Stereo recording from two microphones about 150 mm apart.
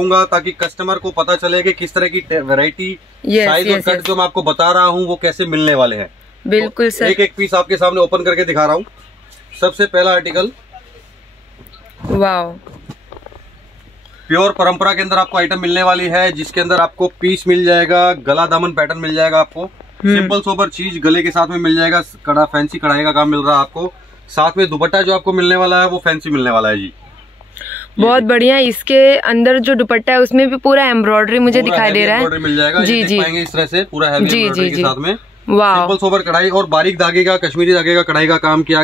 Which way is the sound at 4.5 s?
40° right (ahead or behind).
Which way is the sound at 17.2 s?
30° right (ahead or behind).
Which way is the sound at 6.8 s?
5° right (ahead or behind).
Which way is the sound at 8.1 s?
30° right (ahead or behind).